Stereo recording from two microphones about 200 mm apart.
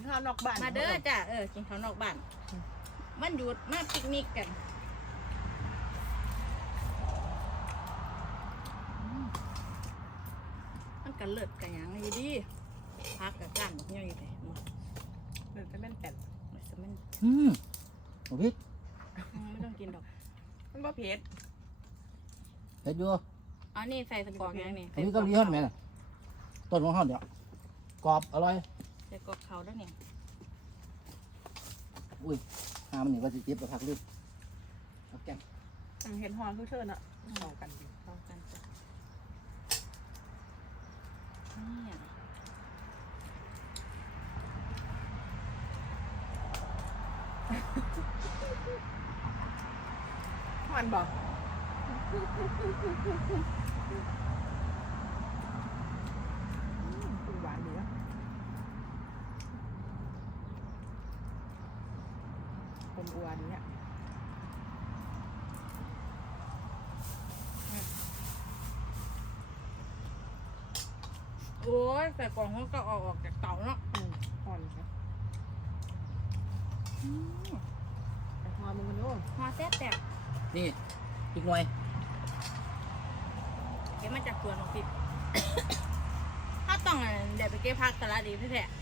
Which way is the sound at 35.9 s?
10° left (ahead or behind).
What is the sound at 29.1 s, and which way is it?
A woman's voice, centre (ahead or behind).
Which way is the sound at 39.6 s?
5° right (ahead or behind).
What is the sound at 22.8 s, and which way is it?
Speech, 20° right (ahead or behind).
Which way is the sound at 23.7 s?
Centre (ahead or behind).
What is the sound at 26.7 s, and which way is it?
Speech, 20° right (ahead or behind).